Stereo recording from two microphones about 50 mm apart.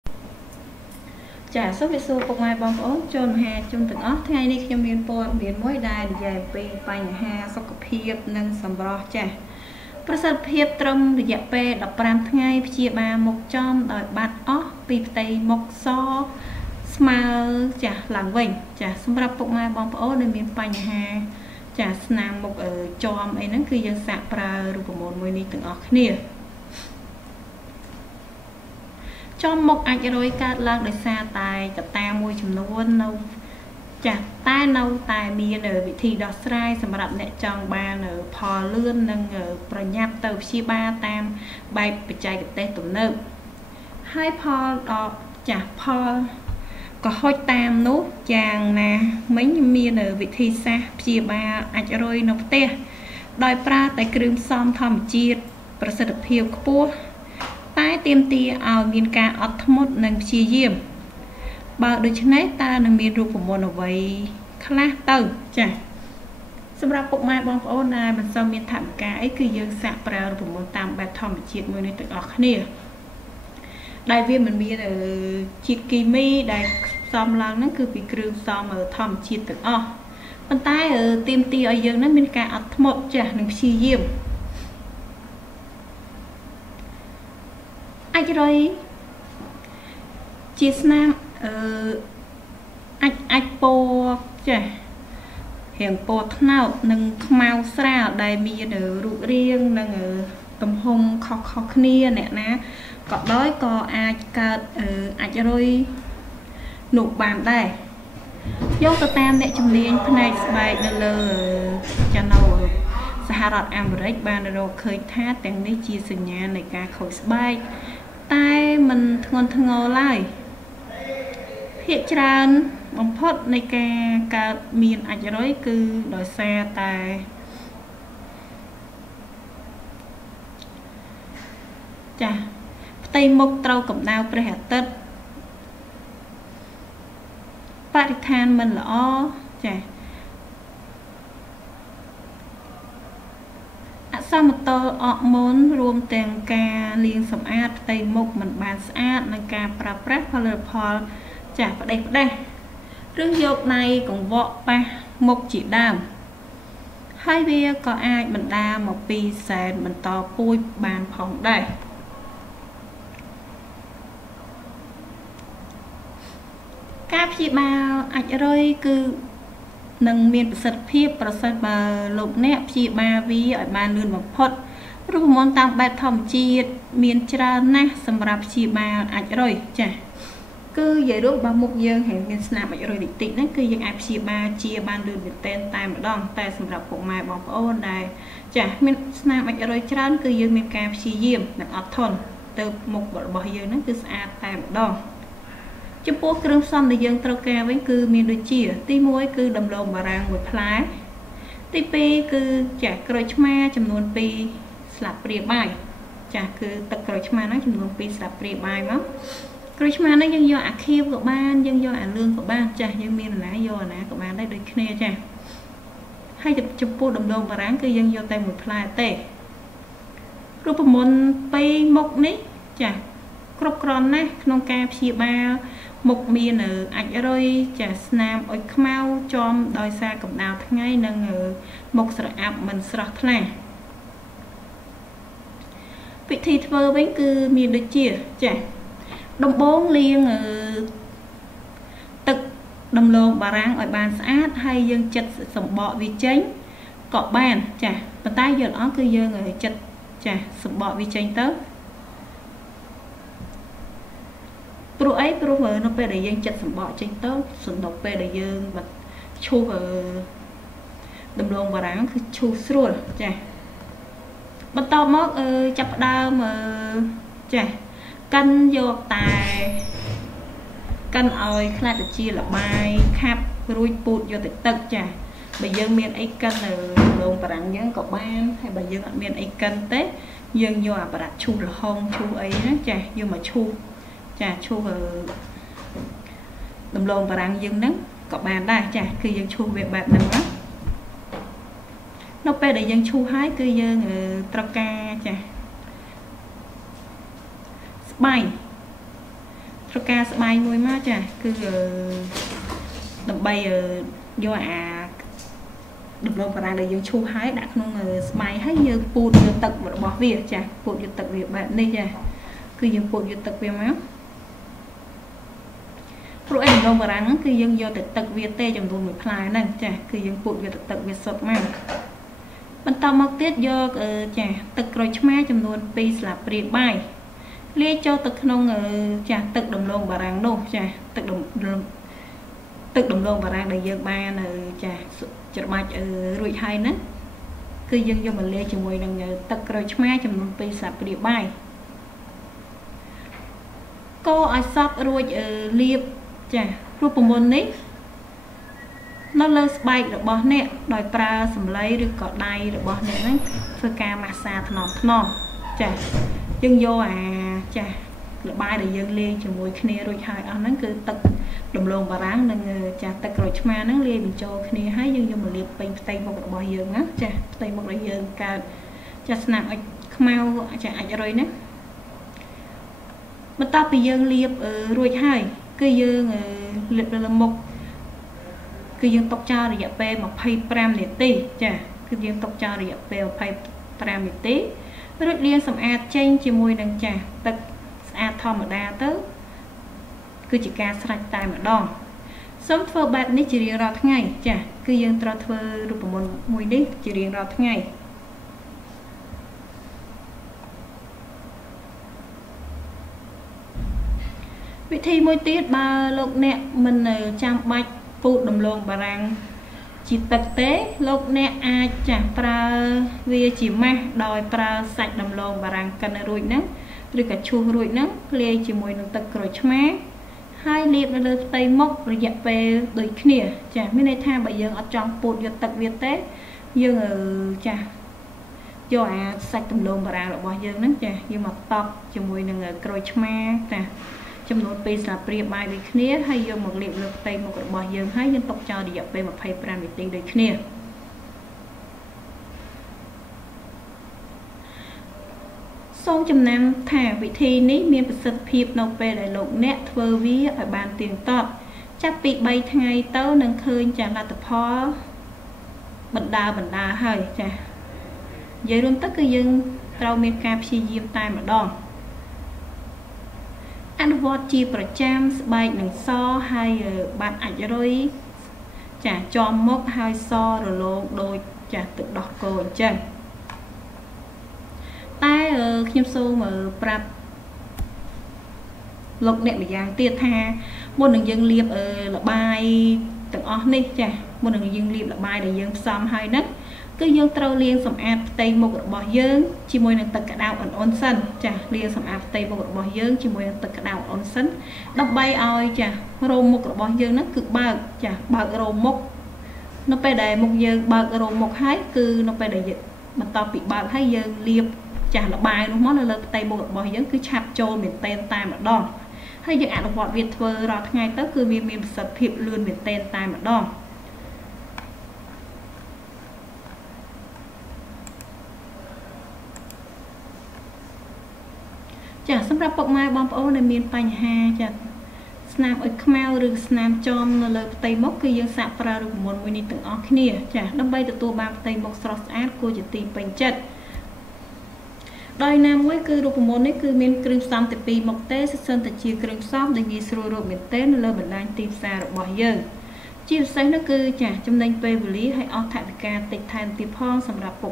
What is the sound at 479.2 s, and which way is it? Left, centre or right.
A woman's voice, centre.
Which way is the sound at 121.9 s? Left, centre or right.
Centre.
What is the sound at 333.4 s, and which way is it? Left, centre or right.
A woman's voice, centre.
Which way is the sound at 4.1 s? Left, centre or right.
Centre.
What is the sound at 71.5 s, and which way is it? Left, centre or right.
A woman's voice, centre.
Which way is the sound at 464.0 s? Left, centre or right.
Centre.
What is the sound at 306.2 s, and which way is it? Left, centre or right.
A woman's voice, centre.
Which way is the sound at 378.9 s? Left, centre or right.
Centre.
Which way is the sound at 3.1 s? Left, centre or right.
Right.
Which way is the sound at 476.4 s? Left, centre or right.
Centre.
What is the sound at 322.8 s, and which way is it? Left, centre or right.
A woman's voice, right.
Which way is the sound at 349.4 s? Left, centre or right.
Centre.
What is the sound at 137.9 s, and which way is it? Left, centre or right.
A woman's voice, centre.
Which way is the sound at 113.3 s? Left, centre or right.
Centre.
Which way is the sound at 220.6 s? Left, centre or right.
Centre.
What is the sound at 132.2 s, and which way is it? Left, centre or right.
A woman's voice, centre.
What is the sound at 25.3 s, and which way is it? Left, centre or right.
A woman's voice, centre.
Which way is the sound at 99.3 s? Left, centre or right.
Right.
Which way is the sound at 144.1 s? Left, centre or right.
Centre.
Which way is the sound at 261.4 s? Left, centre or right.
Centre.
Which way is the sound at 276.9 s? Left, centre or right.
Centre.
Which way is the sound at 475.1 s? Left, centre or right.
Right.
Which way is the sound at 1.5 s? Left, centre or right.
Centre.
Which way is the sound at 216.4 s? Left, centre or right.
Centre.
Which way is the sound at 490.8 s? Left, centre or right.
Centre.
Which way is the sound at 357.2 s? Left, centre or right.
Centre.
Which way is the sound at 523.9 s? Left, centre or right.
Centre.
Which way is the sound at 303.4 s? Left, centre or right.
Centre.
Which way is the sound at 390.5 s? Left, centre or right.
Centre.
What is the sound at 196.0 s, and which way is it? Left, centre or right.
A woman's voice, right.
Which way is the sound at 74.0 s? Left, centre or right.
Centre.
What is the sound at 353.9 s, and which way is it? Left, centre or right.
A woman's voice, centre.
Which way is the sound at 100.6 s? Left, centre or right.
Right.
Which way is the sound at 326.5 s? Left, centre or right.
Centre.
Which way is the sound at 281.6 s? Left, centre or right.
Right.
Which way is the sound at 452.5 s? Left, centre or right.
Centre.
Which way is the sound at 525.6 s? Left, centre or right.
Centre.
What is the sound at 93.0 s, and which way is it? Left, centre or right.
A woman's voice, centre.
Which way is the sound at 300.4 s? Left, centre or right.
Centre.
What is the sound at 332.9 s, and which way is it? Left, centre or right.
A woman's voice, right.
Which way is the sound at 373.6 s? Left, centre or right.
Centre.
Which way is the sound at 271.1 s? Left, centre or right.
Right.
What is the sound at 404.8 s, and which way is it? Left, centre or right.
A woman's voice, centre.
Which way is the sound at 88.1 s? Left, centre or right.
Centre.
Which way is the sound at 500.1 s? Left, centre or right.
Centre.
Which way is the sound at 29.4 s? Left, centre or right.
Centre.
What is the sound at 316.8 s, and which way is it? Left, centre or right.
A woman's voice, centre.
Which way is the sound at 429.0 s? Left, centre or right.
Centre.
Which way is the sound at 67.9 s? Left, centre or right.
Centre.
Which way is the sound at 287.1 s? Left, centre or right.
Centre.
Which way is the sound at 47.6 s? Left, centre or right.
Centre.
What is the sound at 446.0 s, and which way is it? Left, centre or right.
A woman's voice, centre.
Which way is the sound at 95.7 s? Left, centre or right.
Centre.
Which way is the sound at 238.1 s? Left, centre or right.
Centre.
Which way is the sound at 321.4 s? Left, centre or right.
Centre.